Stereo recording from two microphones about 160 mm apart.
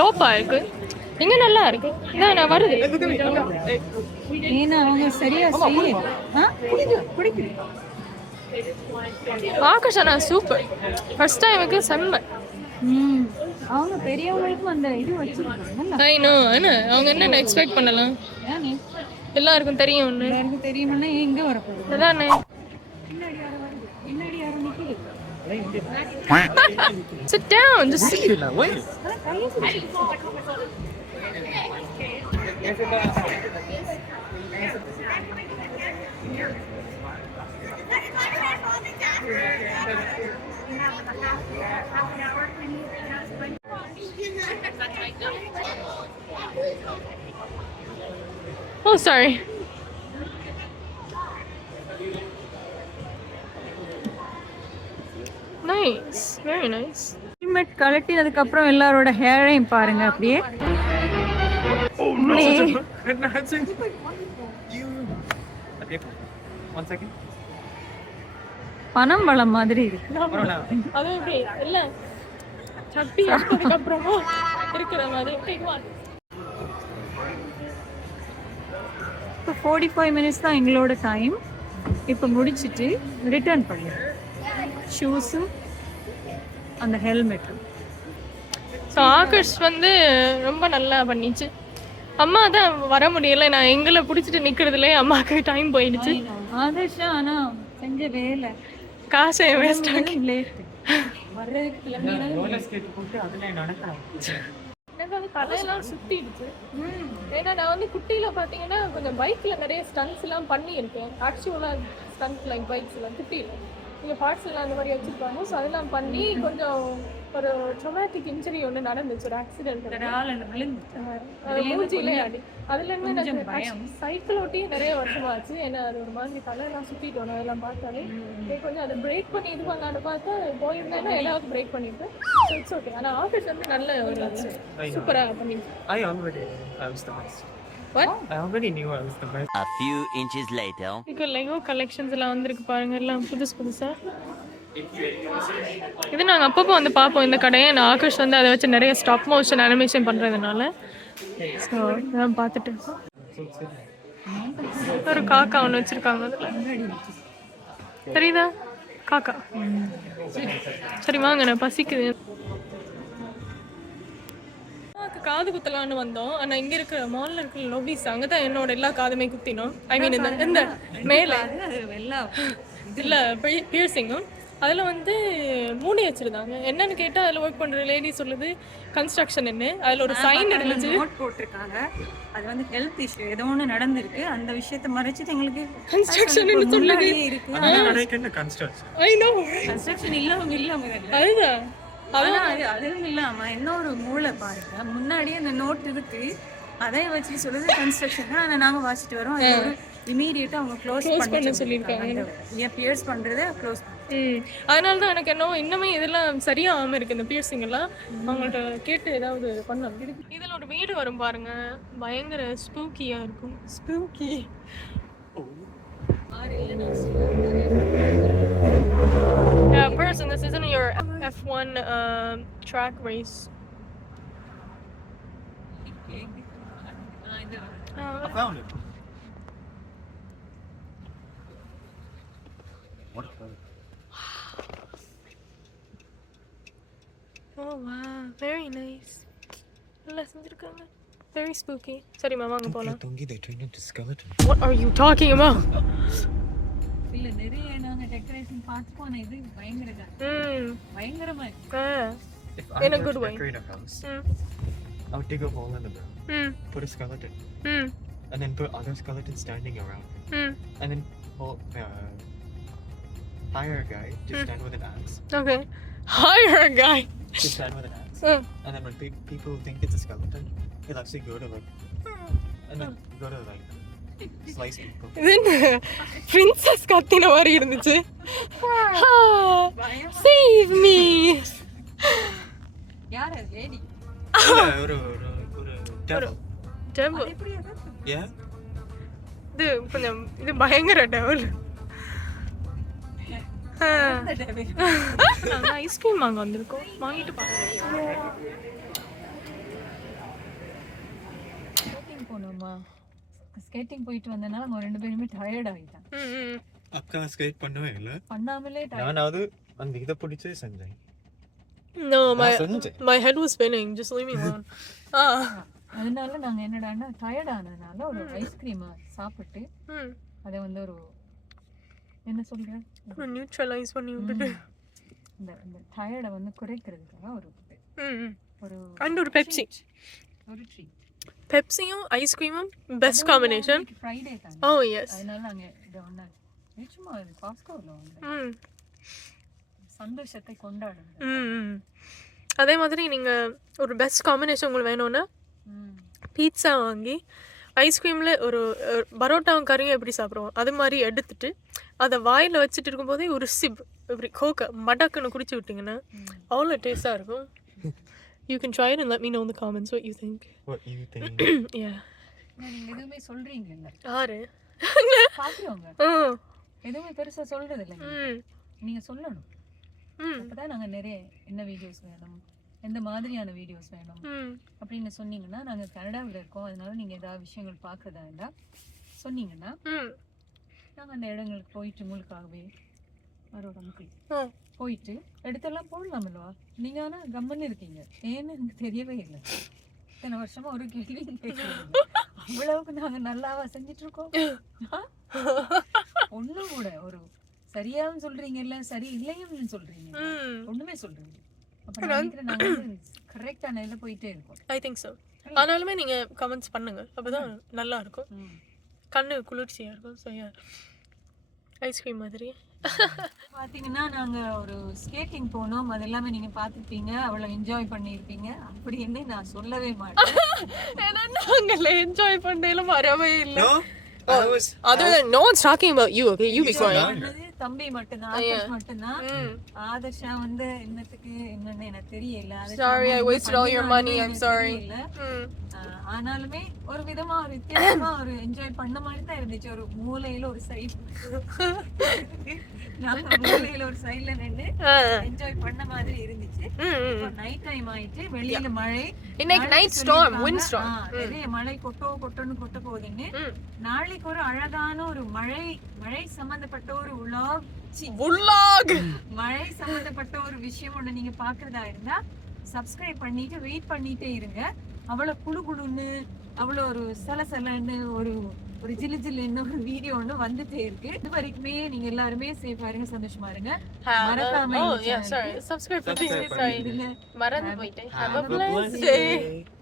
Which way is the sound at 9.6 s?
20° right (ahead or behind).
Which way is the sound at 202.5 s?
20° left (ahead or behind).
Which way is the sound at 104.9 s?
25° left (ahead or behind).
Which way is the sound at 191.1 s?
55° left (ahead or behind).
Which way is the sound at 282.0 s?
30° right (ahead or behind).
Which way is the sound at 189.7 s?
30° left (ahead or behind).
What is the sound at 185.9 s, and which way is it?
Speech, 90° left.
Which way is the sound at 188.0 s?
Centre (ahead or behind).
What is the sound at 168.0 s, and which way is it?
A woman's voice, 30° left (ahead or behind).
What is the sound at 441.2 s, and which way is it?
A woman's voice, 20° right (ahead or behind).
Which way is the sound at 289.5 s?
15° right (ahead or behind).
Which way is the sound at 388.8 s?
35° right (ahead or behind).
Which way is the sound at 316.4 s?
40° right (ahead or behind).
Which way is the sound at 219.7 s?
5° right (ahead or behind).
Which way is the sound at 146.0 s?
5° right (ahead or behind).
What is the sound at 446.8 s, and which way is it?
Speech, 10° right (ahead or behind).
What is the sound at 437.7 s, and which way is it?
A woman's voice, 20° right (ahead or behind).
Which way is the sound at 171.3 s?
5° right (ahead or behind).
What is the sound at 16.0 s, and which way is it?
A woman's voice, 80° right.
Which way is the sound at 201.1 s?
70° left (ahead or behind).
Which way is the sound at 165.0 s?
30° left (ahead or behind).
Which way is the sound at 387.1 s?
40° right (ahead or behind).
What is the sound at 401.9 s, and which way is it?
Speech, 35° right (ahead or behind).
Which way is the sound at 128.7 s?
25° left (ahead or behind).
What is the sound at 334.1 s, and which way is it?
Speech, 25° right (ahead or behind).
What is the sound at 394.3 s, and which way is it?
Speech, 35° right (ahead or behind).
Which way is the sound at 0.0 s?
5° right (ahead or behind).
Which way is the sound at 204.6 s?
30° left (ahead or behind).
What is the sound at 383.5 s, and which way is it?
Speech, 25° right (ahead or behind).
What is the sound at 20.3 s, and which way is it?
A woman's voice, 60° right (ahead or behind).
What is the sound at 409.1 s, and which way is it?
Speech, 35° right (ahead or behind).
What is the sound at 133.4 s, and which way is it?
A woman's voice, 55° left (ahead or behind).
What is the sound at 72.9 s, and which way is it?
Speech, 50° left (ahead or behind).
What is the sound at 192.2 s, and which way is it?
A woman's voice, centre (ahead or behind).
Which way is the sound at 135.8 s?
Centre (ahead or behind).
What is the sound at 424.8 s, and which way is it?
Speech, 30° right (ahead or behind).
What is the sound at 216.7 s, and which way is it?
Vehicle, 60° right (ahead or behind).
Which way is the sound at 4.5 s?
65° right (ahead or behind).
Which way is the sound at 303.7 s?
35° right (ahead or behind).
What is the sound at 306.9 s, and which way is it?
A man's voice, 90° right.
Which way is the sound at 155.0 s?
10° right (ahead or behind).